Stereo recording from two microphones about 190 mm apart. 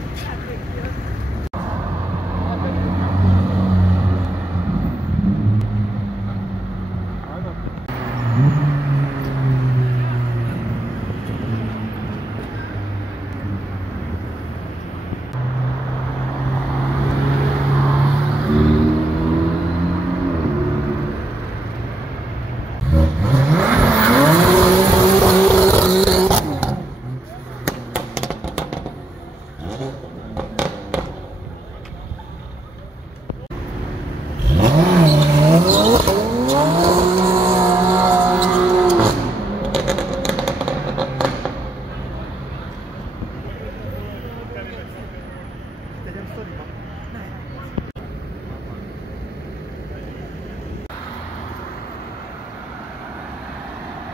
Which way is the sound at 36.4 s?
20° right (ahead or behind).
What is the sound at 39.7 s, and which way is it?
Typewriter, centre (ahead or behind).